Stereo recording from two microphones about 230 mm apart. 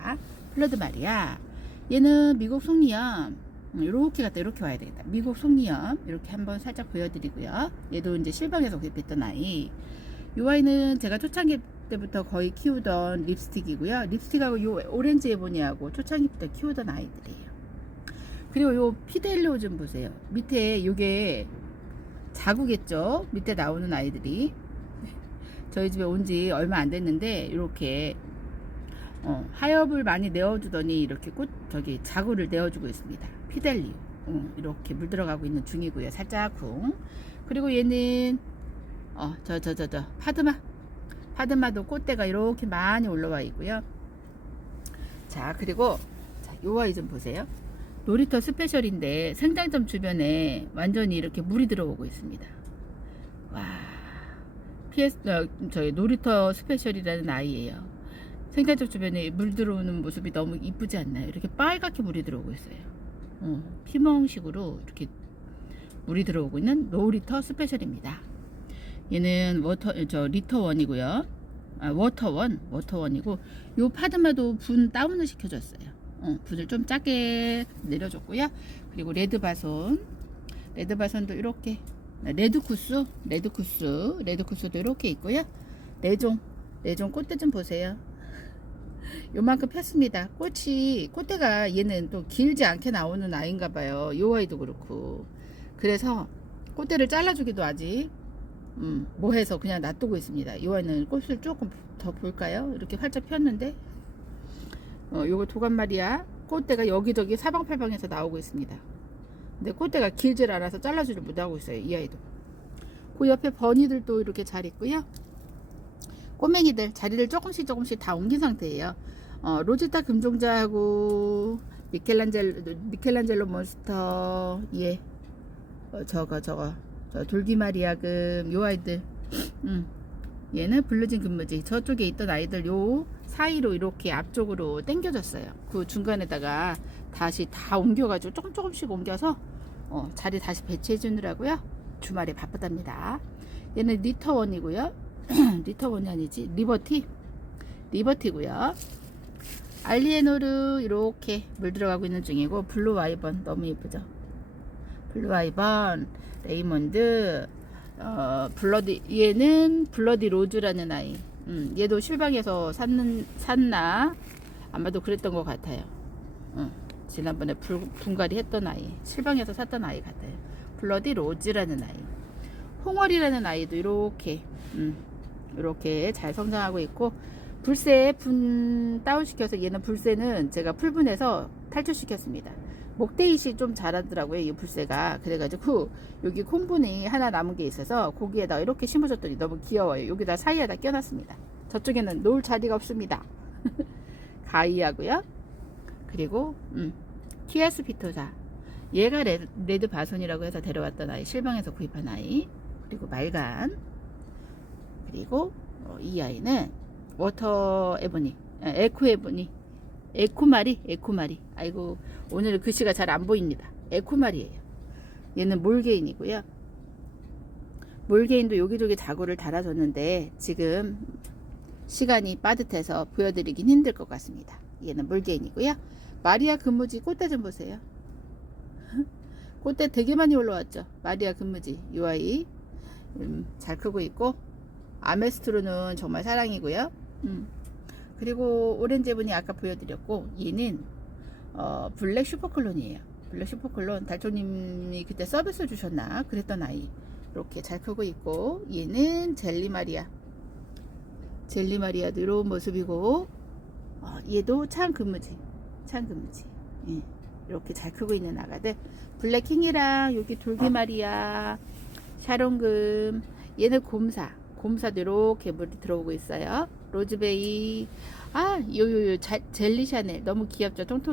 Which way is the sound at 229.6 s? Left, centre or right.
Centre.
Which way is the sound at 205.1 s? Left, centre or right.
Centre.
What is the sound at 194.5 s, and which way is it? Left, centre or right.
Speech, centre.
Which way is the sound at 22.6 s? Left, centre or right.
Centre.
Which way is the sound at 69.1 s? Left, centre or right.
Centre.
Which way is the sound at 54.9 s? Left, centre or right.
Centre.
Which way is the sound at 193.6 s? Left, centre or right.
Centre.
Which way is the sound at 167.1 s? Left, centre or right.
Centre.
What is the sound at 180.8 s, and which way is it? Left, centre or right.
Speech, centre.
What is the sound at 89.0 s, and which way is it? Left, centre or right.
A woman's voice, centre.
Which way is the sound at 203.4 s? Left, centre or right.
Centre.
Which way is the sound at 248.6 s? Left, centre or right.
Centre.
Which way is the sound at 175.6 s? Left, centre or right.
Centre.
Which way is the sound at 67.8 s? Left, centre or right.
Centre.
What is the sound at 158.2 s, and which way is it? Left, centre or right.
Speech, centre.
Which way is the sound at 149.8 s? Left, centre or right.
Centre.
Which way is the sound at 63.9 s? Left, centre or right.
Centre.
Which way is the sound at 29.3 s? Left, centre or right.
Centre.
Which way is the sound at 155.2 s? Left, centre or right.
Centre.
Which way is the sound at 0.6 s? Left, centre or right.
Centre.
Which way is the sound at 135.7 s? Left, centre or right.
Centre.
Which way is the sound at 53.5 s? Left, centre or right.
Centre.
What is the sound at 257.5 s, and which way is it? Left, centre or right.
Speech, centre.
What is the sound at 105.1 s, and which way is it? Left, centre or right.
Speech, centre.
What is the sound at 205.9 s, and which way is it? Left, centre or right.
A woman's voice, centre.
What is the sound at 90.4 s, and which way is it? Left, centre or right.
Speech, centre.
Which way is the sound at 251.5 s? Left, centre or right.
Centre.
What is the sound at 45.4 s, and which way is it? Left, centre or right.
Speech, centre.